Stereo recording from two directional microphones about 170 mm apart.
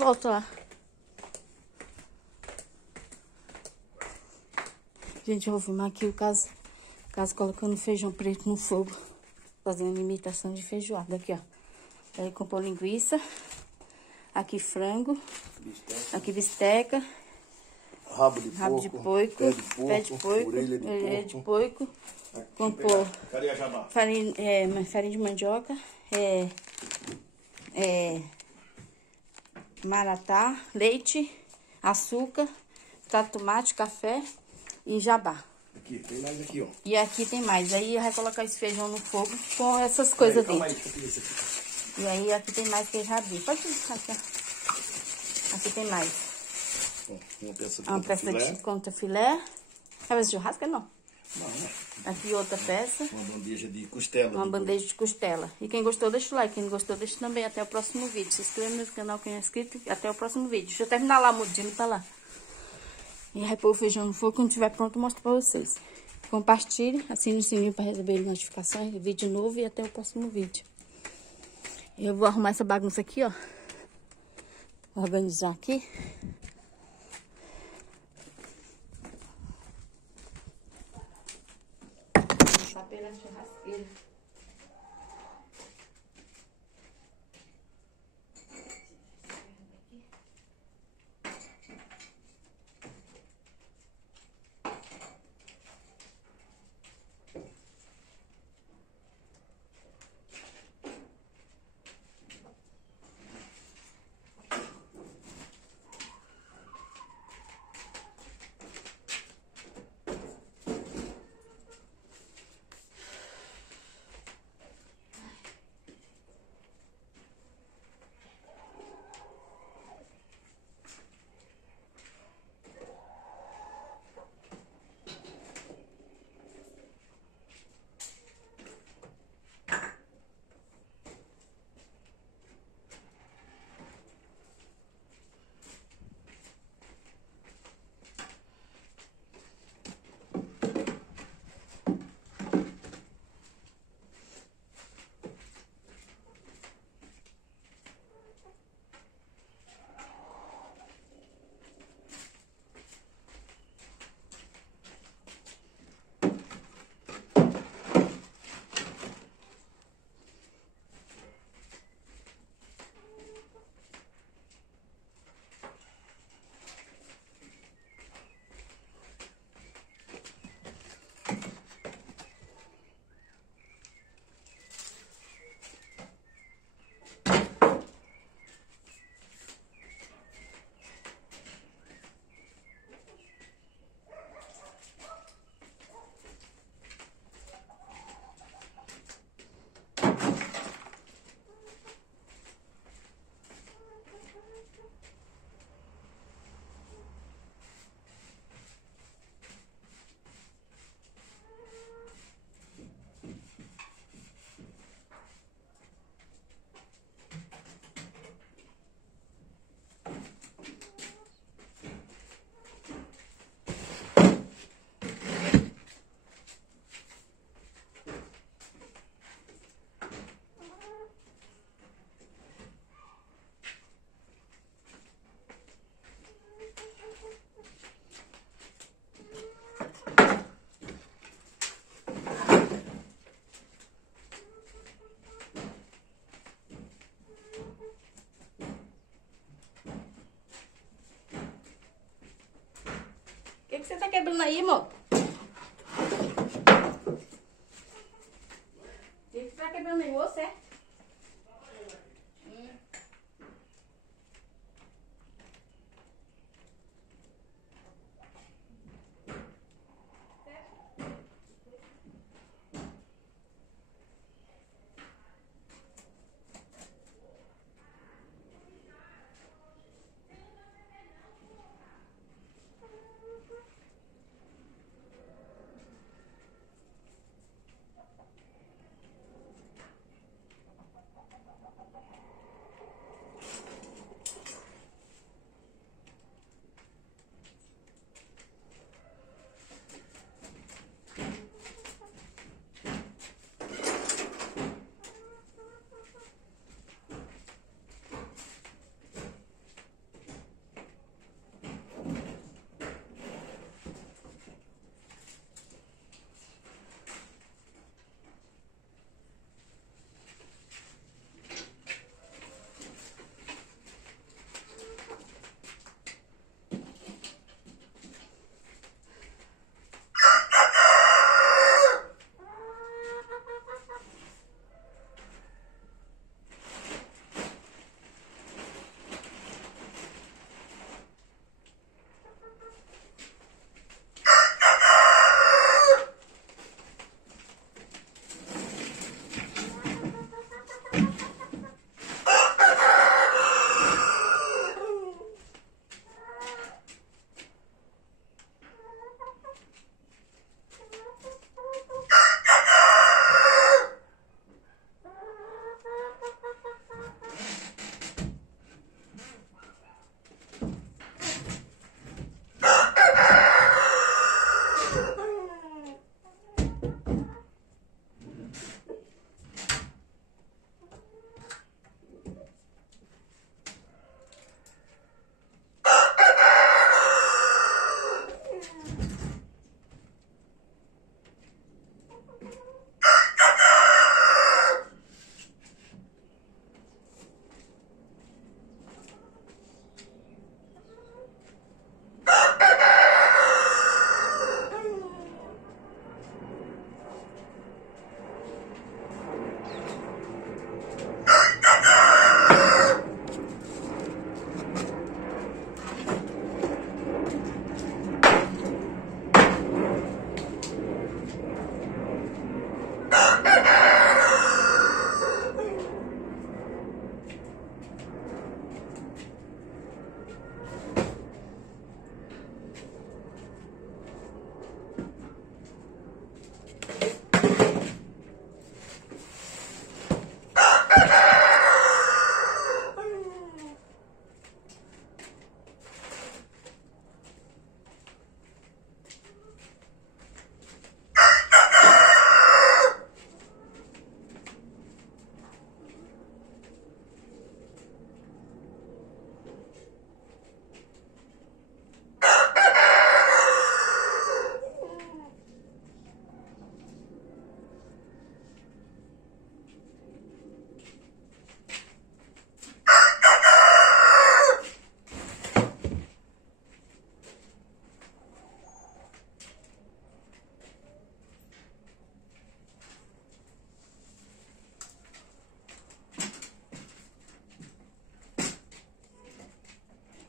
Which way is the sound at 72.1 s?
5° left (ahead or behind).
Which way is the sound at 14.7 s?
30° left (ahead or behind).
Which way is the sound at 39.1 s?
30° left (ahead or behind).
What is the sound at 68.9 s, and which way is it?
Speech, 30° left (ahead or behind).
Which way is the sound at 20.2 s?
15° left (ahead or behind).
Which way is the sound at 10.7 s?
20° left (ahead or behind).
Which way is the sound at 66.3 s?
40° left (ahead or behind).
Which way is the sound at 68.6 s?
20° left (ahead or behind).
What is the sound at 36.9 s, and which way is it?
Speech, 40° left (ahead or behind).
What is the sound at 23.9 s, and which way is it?
Speech, 55° left (ahead or behind).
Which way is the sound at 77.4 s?
45° left (ahead or behind).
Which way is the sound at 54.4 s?
10° left (ahead or behind).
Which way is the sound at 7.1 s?
55° left (ahead or behind).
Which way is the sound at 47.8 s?
20° left (ahead or behind).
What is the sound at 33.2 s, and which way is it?
Speech, 30° left (ahead or behind).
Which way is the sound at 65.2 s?
25° left (ahead or behind).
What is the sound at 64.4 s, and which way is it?
Speech, 15° left (ahead or behind).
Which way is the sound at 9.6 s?
40° left (ahead or behind).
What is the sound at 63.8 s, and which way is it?
Speech, 30° left (ahead or behind).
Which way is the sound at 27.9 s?
45° left (ahead or behind).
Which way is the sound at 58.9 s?
5° right (ahead or behind).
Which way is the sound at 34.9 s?
10° left (ahead or behind).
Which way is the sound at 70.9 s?
30° left (ahead or behind).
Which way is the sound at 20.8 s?
30° left (ahead or behind).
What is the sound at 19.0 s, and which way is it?
Speech, 50° left (ahead or behind).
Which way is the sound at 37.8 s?
Centre (ahead or behind).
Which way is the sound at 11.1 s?
35° left (ahead or behind).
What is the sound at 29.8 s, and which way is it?
Speech, 45° left (ahead or behind).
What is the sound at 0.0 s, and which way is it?
Speech, 25° left (ahead or behind).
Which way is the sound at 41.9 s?
15° left (ahead or behind).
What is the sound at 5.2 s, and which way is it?
Speech, 25° left (ahead or behind).